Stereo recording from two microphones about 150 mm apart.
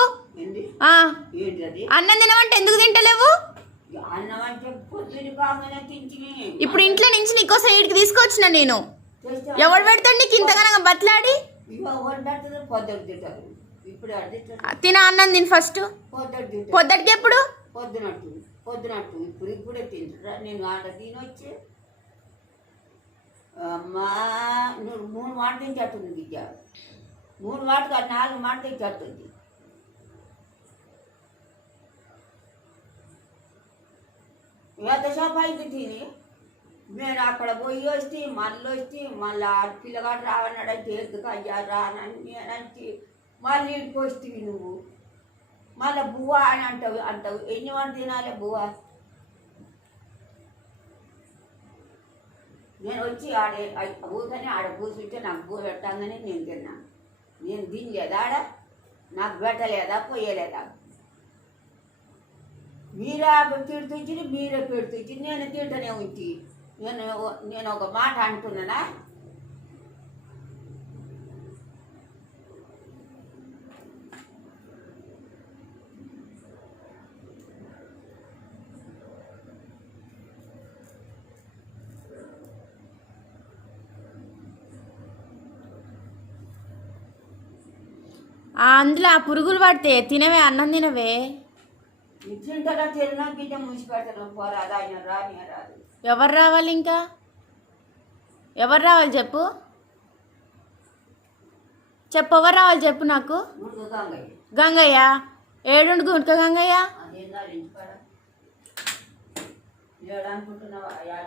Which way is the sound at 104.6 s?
30° left (ahead or behind).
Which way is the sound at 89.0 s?
30° left (ahead or behind).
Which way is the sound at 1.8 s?
20° left (ahead or behind).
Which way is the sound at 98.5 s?
30° left (ahead or behind).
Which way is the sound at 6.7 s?
25° left (ahead or behind).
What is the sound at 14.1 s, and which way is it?
A woman's voice, 15° left (ahead or behind).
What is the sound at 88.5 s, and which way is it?
A woman's voice, 35° left (ahead or behind).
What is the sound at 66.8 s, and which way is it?
Speech, 20° left (ahead or behind).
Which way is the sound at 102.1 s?
30° left (ahead or behind).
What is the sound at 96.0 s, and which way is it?
A woman's voice, 30° left (ahead or behind).